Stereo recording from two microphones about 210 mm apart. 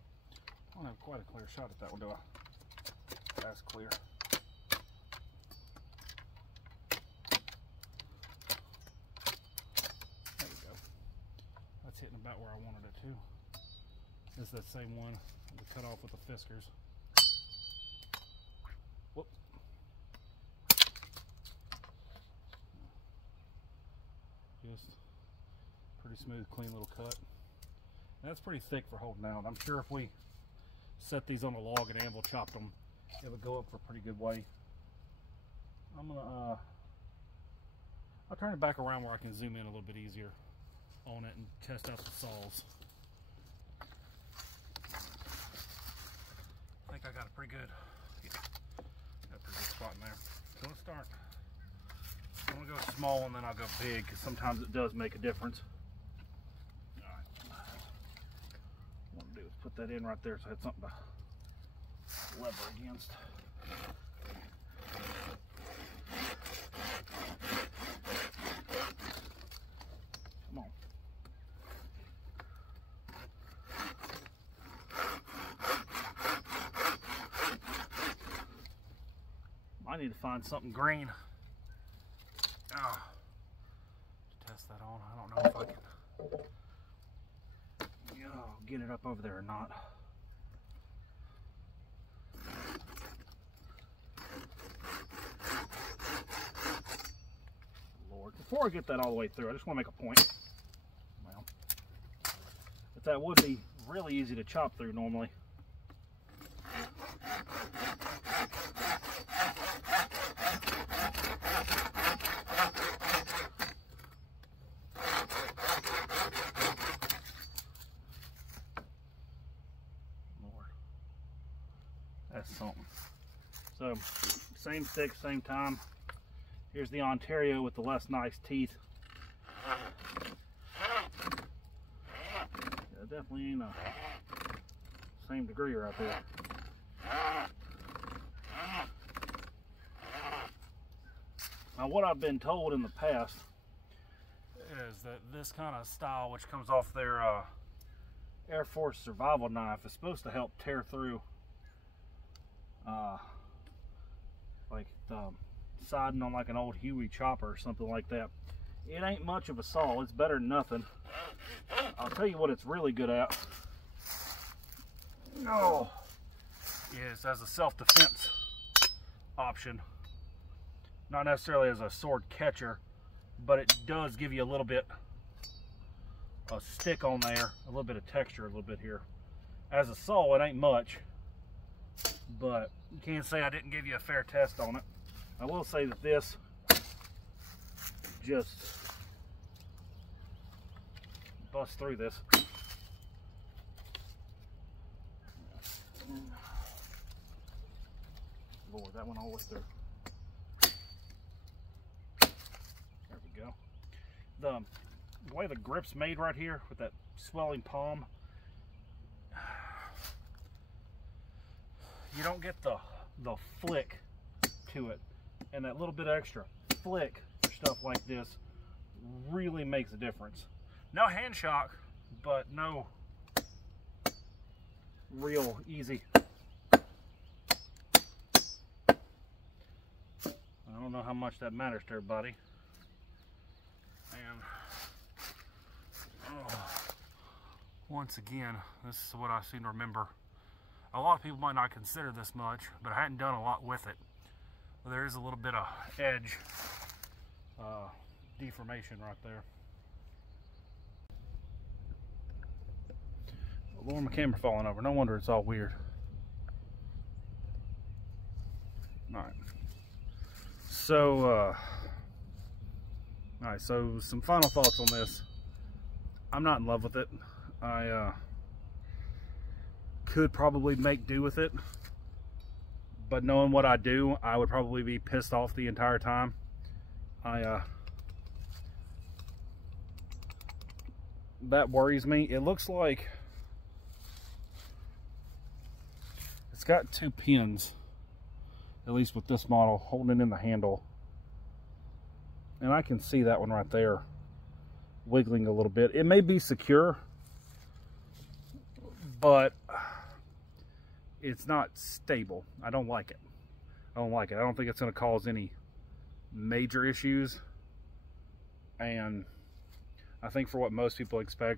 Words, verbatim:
I don't have quite a clear shot at that one, do I? That's clear. There we go. That's hitting about where I wanted it to. This is that same one we cut off with the Fiskars. Whoop. Just pretty smooth, clean little cut. That's pretty thick for holding out. I'm sure if we set these on a log and anvil chopped them, it would go up for a pretty good way. I'm gonna, uh, I'll turn it back around where I can zoom in a little bit easier on it and test out the saws. I think I got a pretty good, yeah, got a pretty good spot in there. So let's start. I'm gonna go small and then I'll go big, because sometimes it does make a difference. All right. What I'm gonna do is put that in right there so I had something to lever against. Come on. I need to find something green. Ah, to test that on. I don't know if I can you know, get it up over there or not. Lord, before I get that all the way through, I just want to make a point. Well, that that would be really easy to chop through normally. That's something. So, same stick, same time. Here's the Ontario with the less nice teeth. Yeah, definitely ain't a same degree right there. Now, what I've been told in the past is that this kind of style, which comes off their uh, Air Force survival knife, is supposed to help tear through uh, like the siding on like an old Huey chopper or something like that. It ain't much of a saw. It's better than nothing. I'll tell you what it's really good at. No, is as a self-defense option. Not necessarily as a sword catcher, but it does give you a little bit of stick on there, a little bit of texture, a little bit here. As a saw, it ain't much, but you can't say I didn't give you a fair test on it. I will say that this just busts through this. Lord, that went all the way through. There we go. The, the way the grip's made right here with that swelling palm, you don't get the the flick to it, and that little bit extra flick for stuff like this really makes a difference. No hand shock, but no real easy. I don't know how much that matters to everybody. And oh, once again, this is what I seem to remember. A lot of people might not consider this much, but I hadn't done a lot with it. Well, there is a little bit of edge uh, deformation right there. Lord, my camera falling over. No wonder it's all weird. All right. So, uh, all right. So, some final thoughts on this. I'm not in love with it. I uh, could probably make do with it, but knowing what I do, I would probably be pissed off the entire time. I uh, that worries me. It looks like it's got two pins, at least with this model, holding in the handle, and I can see that one right there wiggling a little bit. It may be secure, but it's not stable. I don't like it. I don't like it. I don't think it's going to cause any major issues, and I think for what most people expect,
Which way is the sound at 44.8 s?
10° right (ahead or behind).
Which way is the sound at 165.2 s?
15° right (ahead or behind).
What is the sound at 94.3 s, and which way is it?
Sawing, centre (ahead or behind).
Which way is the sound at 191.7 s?
5° left (ahead or behind).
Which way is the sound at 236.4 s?
10° right (ahead or behind).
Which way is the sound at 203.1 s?
Centre (ahead or behind).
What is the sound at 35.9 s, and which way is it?
Speech, 20° left (ahead or behind).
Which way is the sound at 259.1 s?
10° left (ahead or behind).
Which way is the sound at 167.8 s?
5° left (ahead or behind).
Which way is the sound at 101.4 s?
5° left (ahead or behind).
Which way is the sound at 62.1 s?
5° right (ahead or behind).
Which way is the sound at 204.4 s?
Centre (ahead or behind).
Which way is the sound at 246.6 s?
15° right (ahead or behind).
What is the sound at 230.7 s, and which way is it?
Speech, 5° right (ahead or behind).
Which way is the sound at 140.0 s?
5° left (ahead or behind).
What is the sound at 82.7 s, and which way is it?
Mechanisms, 5° right (ahead or behind).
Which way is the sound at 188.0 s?
15° right (ahead or behind).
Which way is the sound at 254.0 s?
5° left (ahead or behind).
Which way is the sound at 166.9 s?
5° left (ahead or behind).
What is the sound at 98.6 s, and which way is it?
Speech, centre (ahead or behind).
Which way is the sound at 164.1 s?
15° right (ahead or behind).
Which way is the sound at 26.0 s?
30° left (ahead or behind).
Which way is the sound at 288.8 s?
30° left (ahead or behind).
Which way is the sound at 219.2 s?
Centre (ahead or behind).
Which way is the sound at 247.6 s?
5° left (ahead or behind).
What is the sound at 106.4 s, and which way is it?
Wood, 5° left (ahead or behind).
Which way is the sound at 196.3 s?
15° right (ahead or behind).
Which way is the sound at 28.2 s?
30° left (ahead or behind).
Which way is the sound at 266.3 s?
15° left (ahead or behind).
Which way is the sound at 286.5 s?
15° left (ahead or behind).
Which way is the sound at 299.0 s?
5° left (ahead or behind).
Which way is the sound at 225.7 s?
5° left (ahead or behind).